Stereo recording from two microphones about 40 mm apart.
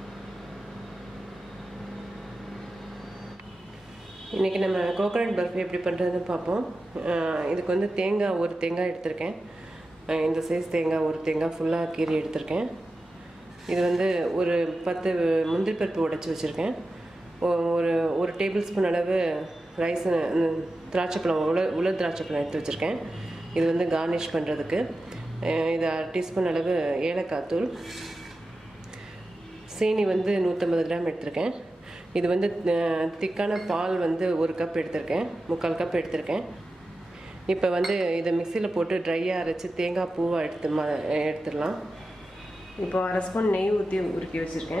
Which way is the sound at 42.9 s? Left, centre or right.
Left.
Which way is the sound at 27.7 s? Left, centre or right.
Centre.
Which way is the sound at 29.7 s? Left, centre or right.
Centre.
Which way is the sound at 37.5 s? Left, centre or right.
Centre.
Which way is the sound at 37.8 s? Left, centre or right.
Centre.